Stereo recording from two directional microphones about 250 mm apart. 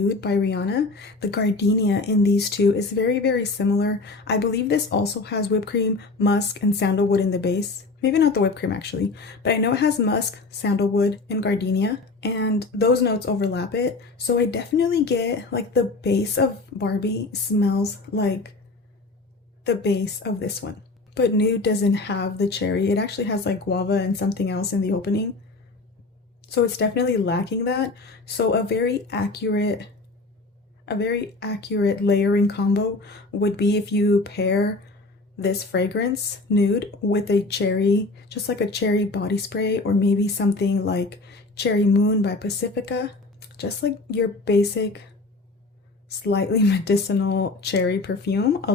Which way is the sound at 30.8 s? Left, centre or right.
Left.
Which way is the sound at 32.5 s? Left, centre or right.
Left.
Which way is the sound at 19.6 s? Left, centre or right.
Left.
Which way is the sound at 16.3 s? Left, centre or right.
Left.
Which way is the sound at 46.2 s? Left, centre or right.
Left.